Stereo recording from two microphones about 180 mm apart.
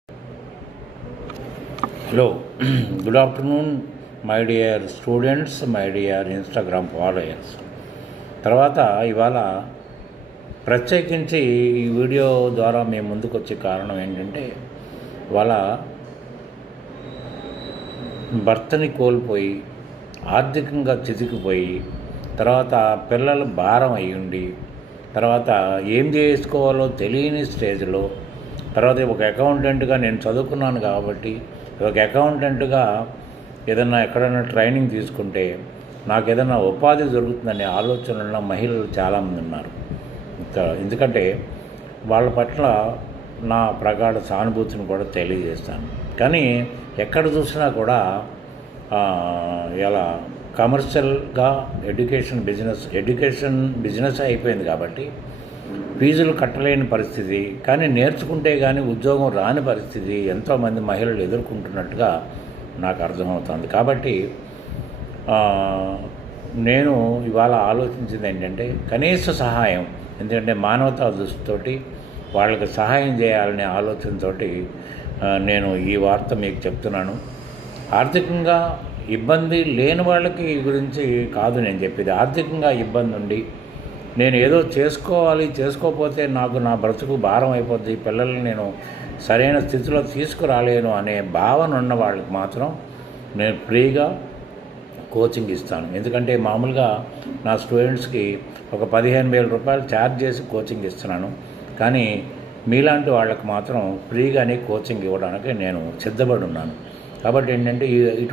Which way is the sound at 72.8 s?
25° left (ahead or behind).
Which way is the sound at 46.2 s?
25° left (ahead or behind).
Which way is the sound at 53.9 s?
25° left (ahead or behind).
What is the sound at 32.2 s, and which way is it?
A man's voice, 25° left (ahead or behind).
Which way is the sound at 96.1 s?
25° left (ahead or behind).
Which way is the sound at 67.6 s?
25° left (ahead or behind).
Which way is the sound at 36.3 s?
25° left (ahead or behind).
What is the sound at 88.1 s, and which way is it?
Speech, 20° left (ahead or behind).